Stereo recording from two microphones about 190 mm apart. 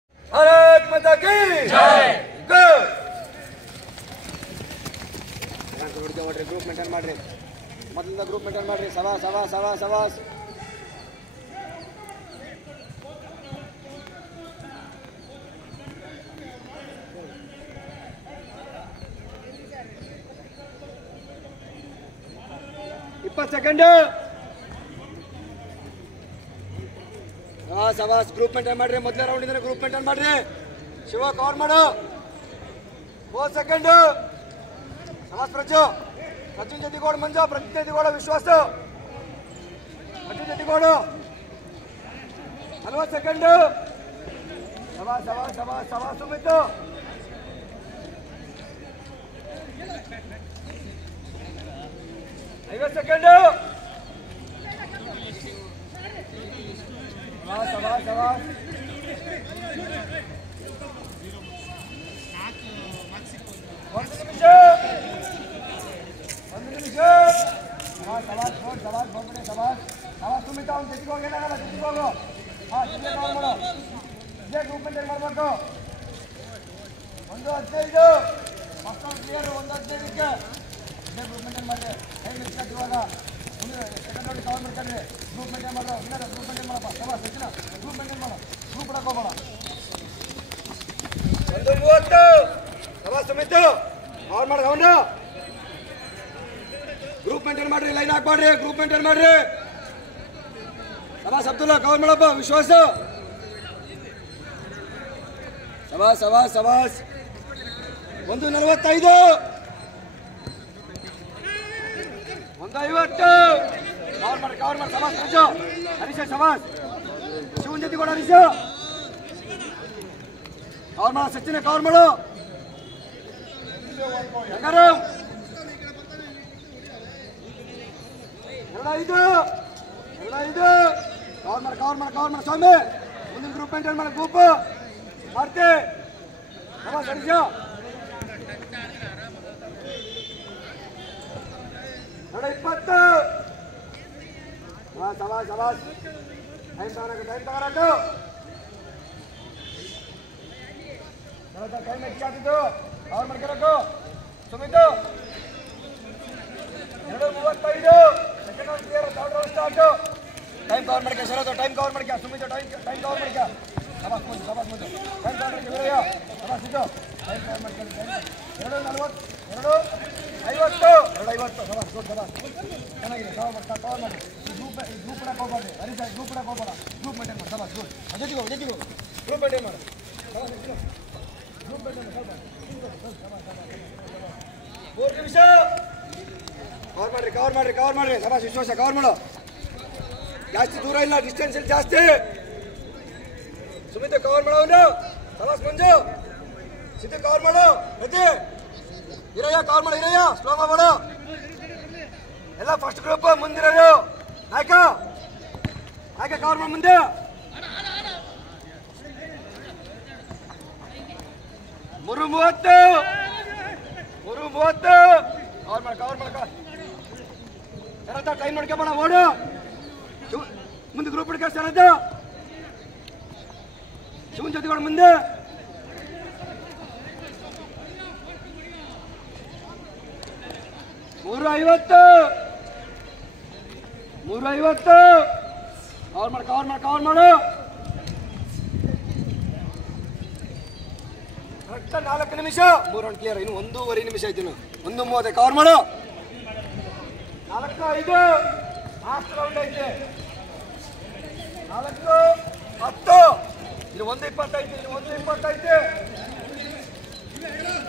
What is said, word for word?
भारत माता की जय। ग्रुप मेंटेन ಮಾಡ್ರಿ ಮೊದಲಿಂದ ಗ್ರೂಪ್ ಮೇಂಟೈನ್ ಮಾಡ್ರಿ ಸವಾ ಸವಾ ಸವಾ ಸವಾಸ್ ಇಪ್ಪತ್ತು ಸೆಕೆಂಡ್ ಹಾ ಸವಾಸ್ ಗ್ರೂಪ್ ಮೇಂಟೈನ್ ಮಾಡ್ರಿ ಮೊದಲನೇ ರೌಂಡ್ ಇಂದ ಗ್ರೂಪ್ ಮೇಂಟೈನ್ ಮಾಡ್ರಿ ಶಿವ ಕವರ್ ಮಾಡು ಮೂವತ್ತು ಸೆಕೆಂಡ್ ಸವಾಸ್ ಪ್ರಜು अर्जुन जतिगौड़ मंजो प्रदीप जतिगौड़ विश्वास अर्जुन जतिगौड़ नलवत् सेकंड सवा सवा सवा सवा सुमित ಐವತ್ತು सेकंड सवा सवा सवा ಒಂದು ನಿಮಿಷ सवाल सवाल सवाल बहुत बड़े सवाल सवाल सुमिता उन जैसी को गेना ना जैसी को लो हाँ जैसे कौन बोलो ये ग्रुप में देखना मत दो बंदो अच्छे ही दो मस्तान क्लियर हो बंदो अच्छे दिख ये ग्रुप में देखना मत है मिक्स का जुआला उन्हें सेकंड वाली कवर में करने ग्रुप में देखना मत इधर ग्रुप में देखना मत सवाल सच्ची ना ग्रुप में देखना मत ग्रुप बड़ा को बड़ा बंदो बहुत सवाल सुमिता और मत खाओ ग्रुप मेंटेन ಮಾಡ್ರಿ ಲೈನ್ ಹಾಕಬೇಡ್ರಿ ಗ್ರೂಪ್ ಮೇಂಟೈನ್ ಮಾಡ್ರಿ ಸವಾಸ್ ಅಬ್ದುಲ್ಲಾ ಕವರ್ ಮಾಡಪ್ಪ ವಿಶ್ವಾಸ ಸವಾಸ್ ಸವಾಸ್ ಸವಾಸ್ ಒಂದು ನಲವತ್ತೈದು ಒಂದು ಐವತ್ತು ಕವರ್ ಮಾಡಿ ಕವರ್ ಮಾಡಿ ಸವಾಸ್ ಪ್ರಜು ಹರೀಶ ಸವಾಸ್ ಶಿವನ್ ಜೊತೆ ಕೂಡ ಹರೀಶ ಕವರ್ ಮಾಡು ಸಚಿನ್ ಕವರ್ ಮಾಡು ಹೆಂಗಾರು ಐದು ಐದು ಕವರ್ ಮಾಡಿ ಕವರ್ ಮಾಡಿ ಕವರ್ ಮಾಡಿ ಸ್ವಾಮಿ ಮುಂದಿನ ಗ್ರೂಪ್ ಮೇಂಟೈನ್ ಮಾಡಿ ಗ್ರೂಪ್ ಮಾಡ್ತಿ ಸರೀಶ ನೂರ ಇಪ್ಪತ್ತು ಹಾ ಸವಾಸ್ ಸವಾಸ್ ಟೈಮ್ ತಗೋರಕ ಟೈಮ್ ತಗೋರಕ ಟೈಮ್ ಹೆಚ್ಚು ಆಗ್ತಿದ್ದು ಕವರ್ ಮಾಡ್ಕೊಳಕು ಸುಮಿತು ಎರಡು ಮೂವತ್ತೈದು टाइम कवर मर के सर तो टाइम कवर मर के सुमित टाइम टाइम कवर मर के सबास मुझे सबास मुझे टाइम कवर मर के बिरया सबास सिजो टाइम कवर मर के ಎರಡು ನಲವತ್ತು ಎರಡು ಐವತ್ತು ಎರಡು ಐವತ್ತು ಸबास ಗುಡ್ ಸबास ಚೆನ್ನಾಗಿದೆ ಕವರ್ ಮಾಡ್ತಾ ಕವರ್ ಮಾಡಿ ಗ್ರೂಪ್ ಗ್ರೂಪ್ ಕೂಡ ಕವರ್ ಮಾಡಿ ಹರಿ ಸರ್ ಗ್ರೂಪ್ ಕೂಡ ಕವರ್ ಮಾಡ ಗ್ರೂಪ್ ಮೇಂಟೈನ್ ಮಾಡಿ ಸबास ಗುಡ್ ಅಜತಿಗೋ ಅಜತಿಗೋ ಗ್ರೂಪ್ ಮೇಂಟೈನ್ ಮಾಡಿ ಸबास ಗ್ರೂಪ್ ಮೇಂಟೈನ್ ಮಾಡಿ ಸबास ಮೂರು ನಿಮಿಷ ಕವರ್ ಮಾಡ್ರಿ ಕವರ್ ಮಾಡ್ರಿ ಕವರ್ ಮಾಡ್ರಿ ಸबास ವಿಶ್ವಾಸ ಕವರ್ ಮಾಡು ಜಾಸ್ತಿ ದೂರ ಇಲ್ಲ ಡಿಸ್ಟೆನ್ಸ್ ಇಲ್ಲಿ ಜಾಸ್ತಿ ಸುಮಿತ ಕವರ್ ಮಾಡೋನು ಸबास ಮಂಜು ಸಿದ್ದು ಕವರ್ ಮಾಡು ಪ್ರತಿ ಇರಯ್ಯ ಕವರ್ ಮಾಡು ಇರಯ್ಯ ಸ್ಲೋ ಮಾಡು ಎಲ್ಲ ಫಸ್ಟ್ ಗ್ರೂಪ್ ಮುಂದಿರೋದು ನಾಯಕ ನಾಯಕ ಕವರ್ ಮಾಡಿ ಮುಂದೆ ಮೂರು ಮೂವತ್ತು ಮೂರು ಮೂವತ್ತು ಕವರ್ ಮಾಡಿ ಕವರ್ ಮಾಡ್ಕ ಶರತ್ತ ಟೈಮ್ ನೋಡ್ಕೊಬೇಡ ಓಡು ಮುಂದೆ ಗ್ರೂಪ್ ಹಿಡ್ಕ ಶರತ್ತ ಶಿವನ್ ಜೊತೆಗಳು ಮುಂದೆ ಮೂರು ಐವತ್ತು ಮೂರು ಐವತ್ತು ಕವರ್ ಮಾಡಿ ಕವರ್ ಮಾಡಿ ಕವರ್ ಮಾಡು ಕರೆಕ್ಟ್ ನಾಲ್ಕು ನಿಮಿಷ ಮೂರು ರೌಂಡ್ ಕ್ಲಿಯರ್ ಇನ್ನು ಒಂದೂವರೆ ನಿಮಿಷ ಆಯ್ತು ಒಂದು ಮೂವತ್ತು ಕವರ್ ಮಾಡು ನಾಲ್ಕು ಐದು ಲಾಸ್ಟ್ ರೌಂಡ್ ಐತೆ ನಾಲ್ಕು ಹತ್ತು ಇಲ್ಲಿ ಒಂದು ಇಪ್ಪತ್ತೈದು ಇಲ್ಲಿ ಒಂದು ಇಪ್ಪತ್ತೈದು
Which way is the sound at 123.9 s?
40° right (ahead or behind).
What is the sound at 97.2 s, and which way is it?
A man's voice, 55° left (ahead or behind).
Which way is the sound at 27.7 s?
60° left (ahead or behind).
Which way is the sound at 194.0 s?
55° left (ahead or behind).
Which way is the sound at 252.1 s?
10° left (ahead or behind).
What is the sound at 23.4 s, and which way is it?
A man's voice, 20° left (ahead or behind).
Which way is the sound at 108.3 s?
45° left (ahead or behind).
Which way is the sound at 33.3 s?
20° left (ahead or behind).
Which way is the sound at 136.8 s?
Centre (ahead or behind).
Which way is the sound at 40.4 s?
15° left (ahead or behind).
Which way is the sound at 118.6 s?
25° left (ahead or behind).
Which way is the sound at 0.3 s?
15° right (ahead or behind).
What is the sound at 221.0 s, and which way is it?
A man's voice, 10° left (ahead or behind).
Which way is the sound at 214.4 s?
5° left (ahead or behind).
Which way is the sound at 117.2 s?
25° left (ahead or behind).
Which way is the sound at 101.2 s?
60° left (ahead or behind).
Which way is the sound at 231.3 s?
5° left (ahead or behind).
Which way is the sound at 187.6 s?
40° left (ahead or behind).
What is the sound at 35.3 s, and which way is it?
A man's voice, 20° left (ahead or behind).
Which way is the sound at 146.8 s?
15° left (ahead or behind).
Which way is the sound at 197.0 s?
45° left (ahead or behind).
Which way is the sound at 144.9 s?
20° left (ahead or behind).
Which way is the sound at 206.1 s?
10° left (ahead or behind).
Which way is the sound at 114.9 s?
30° left (ahead or behind).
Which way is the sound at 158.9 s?
10° left (ahead or behind).